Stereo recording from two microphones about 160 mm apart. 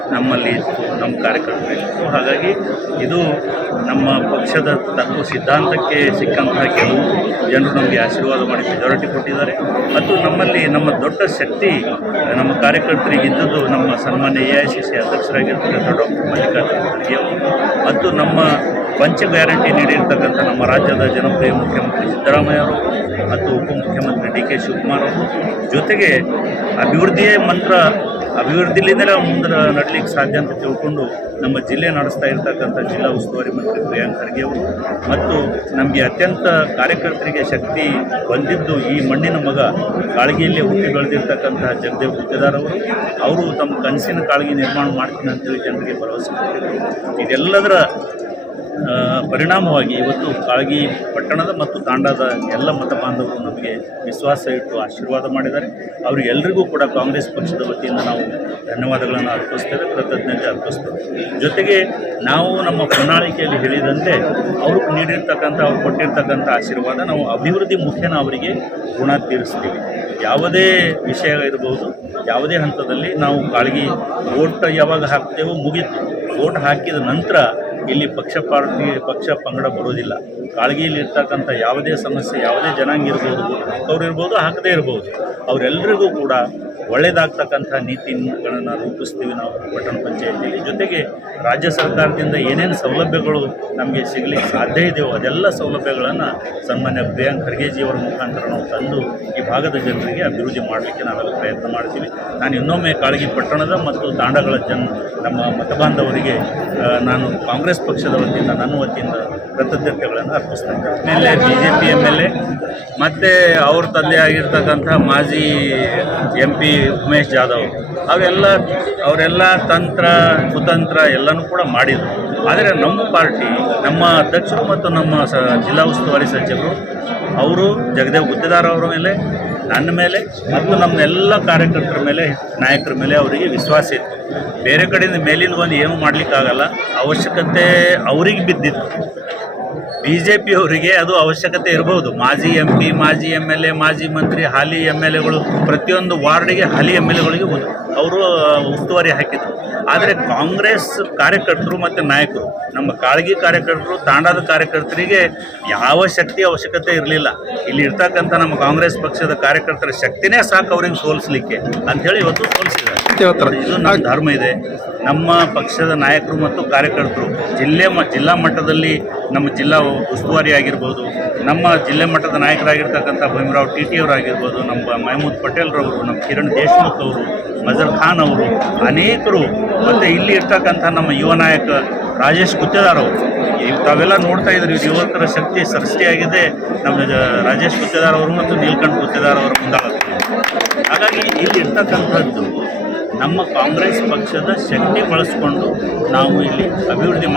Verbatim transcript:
ನಮ್ಮಲ್ಲಿ ಇತ್ತು, ನಮ್ಮ ಕಾರ್ಯಕರ್ತರಿತ್ತು. ಹಾಗಾಗಿ ಇದು ನಮ್ಮ ಪಕ್ಷದ ತತ್ವ ಸಿದ್ಧಾಂತಕ್ಕೆ ಸಿಕ್ಕಂತಹ ಗೆಲುವು. ಜನರು ನಮಗೆ ಆಶೀರ್ವಾದ ಮಾಡಿ ಮೆಜಾರಿಟಿ ಕೊಟ್ಟಿದ್ದಾರೆ. ಮತ್ತು ನಮ್ಮಲ್ಲಿ ನಮ್ಮ ದೊಡ್ಡ ಶಕ್ತಿ ನಮ್ಮ ಕಾರ್ಯಕರ್ತರಿಗೆ ಇದ್ದದ್ದು ನಮ್ಮ ಸನ್ಮಾನ್ಯ A I C C ಅಧ್ಯಕ್ಷರಾಗಿರ್ತಕ್ಕಂಥ doctor Mallikarjuna Kharge ಅವರು ಮತ್ತು ನಮ್ಮ ಪಂಚ ಗ್ಯಾರಂಟಿ ನೀಡಿರ್ತಕ್ಕಂಥ ನಮ್ಮ ರಾಜ್ಯದ ಜನಪ್ರಿಯ ಮುಖ್ಯಮಂತ್ರಿ ಸಿದ್ದರಾಮಯ್ಯ ಅವರು ಮತ್ತು ಉಪಮುಖ್ಯಮಂತ್ರಿ ಡಿ ಕೆ ಶಿವಕುಮಾರ್ ಅವರು. ಜೊತೆಗೆ ಅಭಿವೃದ್ಧಿಯೇ ಮಂತ್ರ, ಅಭಿವೃದ್ಧಿಲಿಂದಲೇ ಮುಂದೆ ನಡಲಿಕ್ಕೆ ಸಾಧ್ಯ ಅಂತ ತಿಳ್ಕೊಂಡು ನಮ್ಮ ಜಿಲ್ಲೆ ನಡೆಸ್ತಾ ಇರ್ತಕ್ಕಂಥ ಜಿಲ್ಲಾ ಉಸ್ತುವಾರಿ ಮಂತ್ರಿ ಪ್ರಿಯಾಂಕ್ ಖರ್ಗೆ ಅವರು ಮತ್ತು ನಮಗೆ ಅತ್ಯಂತ ಕಾರ್ಯಕರ್ತರಿಗೆ ಶಕ್ತಿ ಬಂದಿದ್ದು ಈ ಮಣ್ಣಿನ ಮಗ ಕಾಳಗಿಯಲ್ಲಿ ಹುಟ್ಟಿ ಬೆಳೆದಿರ್ತಕ್ಕಂತಹ ಜಗದೇವ್ ಗುತ್ತೇದಾರ್ ಅವರು ಅವರು ತಮ್ಮ ಕನಸಿನ ಕಾಳಗಿ ನಿರ್ಮಾಣ ಮಾಡ್ತೀನಿ ಅಂತೇಳಿ ಜನರಿಗೆ ಭರವಸೆ ಕೊಟ್ಟಿದ್ದಾರೆ. ಇದೆಲ್ಲದರ ಪರಿಣಾಮವಾಗಿ ಇವತ್ತು ಕಾಳಗಿ ಪಟ್ಟಣದ ಮತ್ತು ತಾಂಡಾದ ಎಲ್ಲ ಮತ ಬಾಂಧವರು ನಮಗೆ ವಿಶ್ವಾಸ ಇಟ್ಟು ಆಶೀರ್ವಾದ ಮಾಡಿದ್ದಾರೆ. ಅವರಿಗೆಲ್ಲರಿಗೂ ಕೂಡ ಕಾಂಗ್ರೆಸ್ ಪಕ್ಷದ ವತಿಯಿಂದ ನಾವು ಧನ್ಯವಾದಗಳನ್ನು ಅರ್ಪಿಸ್ತೇವೆ, ಕೃತಜ್ಞತೆ ಅರ್ಪಿಸ್ತೇವೆ. ಜೊತೆಗೆ ನಾವು ನಮ್ಮ ಪ್ರಣಾಳಿಕೆಯಲ್ಲಿ ಹೇಳಿದಂತೆ ಅವರು ನೀಡಿರ್ತಕ್ಕಂಥ ಅವ್ರು ಕೊಟ್ಟಿರ್ತಕ್ಕಂಥ ಆಶೀರ್ವಾದ ನಾವು ಅಭಿವೃದ್ಧಿ ಮುಖೇನ ಅವರಿಗೆ ಋಣ ತೀರಿಸ್ತೀವಿ. ಯಾವುದೇ ವಿಷಯ ಇರಬಹುದು, ಯಾವುದೇ ಹಂತದಲ್ಲಿ ನಾವು ಕಾಳಗಿ ಓಟ್ ಯಾವಾಗ ಹಾಕ್ತೇವೋ ಮುಗೀತು. ಓಟ್ ಹಾಕಿದ ನಂತರ ಇಲ್ಲಿ ಪಕ್ಷ ಪಾರ್ಟಿ ಪಕ್ಷ ಪಂಗಡ ಬರೋದಿಲ್ಲ. ಕಾಳಗಿಯಲ್ಲಿ ಇರ್ತಕ್ಕಂಥ ಯಾವುದೇ ಸಮಸ್ಯೆ, ಯಾವುದೇ ಜನಾಂಗ ಇರ್ಬೋದು, ಹಾಕೋರು ಇರ್ಬೋದು, ಹಾಕದೇ ಇರ್ಬೋದು, ಅವರೆಲ್ಲರಿಗೂ ಕೂಡ ಒಳ್ಳೆಯದಾಗ್ತಕ್ಕಂಥ ನೀತಿಗಳನ್ನು ರೂಪಿಸ್ತೀವಿ ನಾವು ಪಟ್ಟಣ ಪಂಚಾಯತಿಯಲ್ಲಿ. ಜೊತೆಗೆ ರಾಜ್ಯ ಸರ್ಕಾರದಿಂದ ಏನೇನು ಸೌಲಭ್ಯಗಳು ನಮಗೆ ಸಿಗಲಿಕ್ಕೆ ಸಾಧ್ಯ ಇದೆಯೋ ಅದೆಲ್ಲ ಸೌಲಭ್ಯಗಳನ್ನು ಸನ್ಮಾನ್ಯ ಪ್ರಿಯಾಂಕ್ ಖರ್ಗೆಜಿಯವರ ಮುಖಾಂತರ ನಾವು ತಂದು ಈ ಭಾಗದ ಜನರಿಗೆ ಅಭಿವೃದ್ಧಿ ಮಾಡಲಿಕ್ಕೆ ನಾವೆಲ್ಲ ಪ್ರಯತ್ನ ಮಾಡ್ತೀವಿ. ನಾನು ಇನ್ನೊಮ್ಮೆ ಕಾಳಗಿ ಪಟ್ಟಣದ ಮತ್ತು ತಾಂಡಗಳ ಜನ ನಮ್ಮ ಮತಬಾಂಧವರಿಗೆ ನಾನು ಕಾಂಗ್ರೆಸ್ ಪಕ್ಷದ ವತಿಯಿಂದ ನನ್ನ ವತಿಯಿಂದ ಕೃತಜ್ಞತೆಗಳನ್ನು ಅರ್ಪಿಸ್ತಾ ಇದ್ದೇನೆ. M L A B J P M L A ಮತ್ತು ಅವ್ರ ತಂದೆ ಆಗಿರ್ತಕ್ಕಂಥ ಮಾಜಿ ಎಂ ಪಿ ಉಮೇಶ್ ಜಾಧವ್ ಅವೆಲ್ಲ ಅವರೆಲ್ಲ ತಂತ್ರ ಕುತಂತ್ರ ಎಲ್ಲನೂ ಕೂಡ ಮಾಡಿದರು. ಆದರೆ ನಮ್ಮ ಪಾರ್ಟಿ, ನಮ್ಮ ಅಧ್ಯಕ್ಷರು ಮತ್ತು ನಮ್ಮ ಸ ಜಿಲ್ಲಾ ಉಸ್ತುವಾರಿ ಸಚಿವರು ಅವರು ಜಗದೇವ್ ಗುತ್ತೇದಾರ್ ಅವರ ಮೇಲೆ, ನನ್ನ ಮೇಲೆ ಮತ್ತು ನಮ್ಮೆಲ್ಲ ಕಾರ್ಯಕರ್ತರ ಮೇಲೆ, ನಾಯಕರ ಮೇಲೆ ಅವರಿಗೆ ವಿಶ್ವಾಸ ಇತ್ತು. ಬೇರೆ ಕಡೆಯಿಂದ ಮೇಲಿಂದ ಬಂದು ಏನೂ ಮಾಡಲಿಕ್ಕಾಗಲ್ಲ. ಅವಶ್ಯಕತೆ ಅವರಿಗೆ ಬಿದ್ದಿತ್ತು. ಬಿ ಜೆ ಪಿಯವರಿಗೆ ಅದು ಅವಶ್ಯಕತೆ ಇರಬಹುದು. ಮಾಜಿ ಎಂ ಪಿ, ಮಾಜಿ ಎಮ್ ಎಲ್ ಎ, ಮಾಜಿ ಮಂತ್ರಿ, ಹಾಲಿ ಎಮ್ ಎಲ್ ಎಗಳು ಪ್ರತಿಯೊಂದು ವಾರ್ಡಿಗೆ ಹಾಲಿ ಎಮ್ ಎಲ್ ಎಗಳಿಗೆ ಅವರು ಉಸ್ತುವಾರಿ ಹಾಕಿದರು. ಆದರೆ ಕಾಂಗ್ರೆಸ್ ಕಾರ್ಯಕರ್ತರು ಮತ್ತು ನಾಯಕರು, ನಮ್ಮ ಕಾಳಗಿ ಕಾರ್ಯಕರ್ತರು, ತಾಂಡಾದ ಕಾರ್ಯಕರ್ತರಿಗೆ ಯಾವ ಶಕ್ತಿ ಅವಶ್ಯಕತೆ ಇರಲಿಲ್ಲ. ಇಲ್ಲಿ ಇರ್ತಕ್ಕಂಥ ನಮ್ಮ ಕಾಂಗ್ರೆಸ್ ಪಕ್ಷದ ಕಾರ್ಯಕರ್ತರ ಶಕ್ತಿನೇ ಸಾಕು ಅವ್ರಿಗೆ ಸೋಲಿಸಲಿಕ್ಕೆ ಅಂಥೇಳಿ ಇವತ್ತು ಸೋಲಿಸಿದ್ದಾರೆ. ಇದು ನಮ್ಮ ಧರ್ಮ ಇದೆ. ನಮ್ಮ ಪಕ್ಷದ ನಾಯಕರು ಮತ್ತು ಕಾರ್ಯಕರ್ತರು ಜಿಲ್ಲೆ ಮ ಜಿಲ್ಲಾ ಮಟ್ಟದಲ್ಲಿ ನಮ್ಮ ಜಿಲ್ಲಾ ಉಸ್ತುವಾರಿ ಆಗಿರ್ಬೋದು, ನಮ್ಮ ಜಿಲ್ಲೆ ಮಟ್ಟದ ನಾಯಕರಾಗಿರ್ತಕ್ಕಂಥ ಭೀಮರಾವ್ ಟಿ ಟಿ ಅವರಾಗಿರ್ಬೋದು, ನಮ್ಮ ಮಹಮೂದ್ ಪಟೇಲ್ರವರು, ನಮ್ಮ ಕಿರಣ್ ದೇಶ್ಮುಖ್ ಅವರು, ಮಜರ್ ಖಾನ್ ಅವರು, ಅನೇಕರು, ಮತ್ತು ಇಲ್ಲಿ ಇರ್ತಕ್ಕಂಥ ನಮ್ಮ ಯುವ ನಾಯಕ ರಾಜೇಶ್ ಗುತ್ತೇದಾರ್ ಅವರು, ತಾವೆಲ್ಲ ನೋಡ್ತಾ ಇದ್ರಿ ಯುವಕರ ಶಕ್ತಿ ಸೃಷ್ಟಿಯಾಗಿದೆ ನಮ್ಮ ರಾಜೇಶ್ ಗುತ್ತೇದಾರ್ ಅವರು ಮತ್ತು ನೀಲಕಂಠ ಗುತ್ತೇದಾರ್ ಅವರ ಮುಂದಾಳತ್ವ. ಹಾಗಾಗಿ ಇಲ್ಲಿ ಇರ್ತಕ್ಕಂಥದ್ದು ನಮ್ಮ ಕಾಂಗ್ರೆಸ್ ಪಕ್ಷದ ಶಕ್ತಿ ಬಳಸಿಕೊಂಡು ನಾವು ಇಲ್ಲಿ ಅಭಿವೃದ್ಧಿ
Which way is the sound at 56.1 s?
10° right (ahead or behind).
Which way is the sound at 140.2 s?
5° right (ahead or behind).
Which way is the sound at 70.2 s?
10° right (ahead or behind).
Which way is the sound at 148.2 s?
5° right (ahead or behind).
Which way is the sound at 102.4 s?
10° right (ahead or behind).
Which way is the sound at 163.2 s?
10° left (ahead or behind).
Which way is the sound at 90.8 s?
15° right (ahead or behind).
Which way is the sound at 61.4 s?
10° right (ahead or behind).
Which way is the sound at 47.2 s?
15° right (ahead or behind).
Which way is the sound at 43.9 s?
15° right (ahead or behind).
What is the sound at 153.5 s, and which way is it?
A man's voice, 5° right (ahead or behind).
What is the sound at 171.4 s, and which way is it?
A man's voice, 5° right (ahead or behind).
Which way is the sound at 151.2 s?
5° right (ahead or behind).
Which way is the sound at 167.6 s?
Centre (ahead or behind).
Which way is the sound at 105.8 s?
15° right (ahead or behind).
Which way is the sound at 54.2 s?
15° right (ahead or behind).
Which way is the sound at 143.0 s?
5° left (ahead or behind).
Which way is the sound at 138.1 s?
Centre (ahead or behind).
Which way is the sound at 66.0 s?
10° right (ahead or behind).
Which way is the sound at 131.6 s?
10° right (ahead or behind).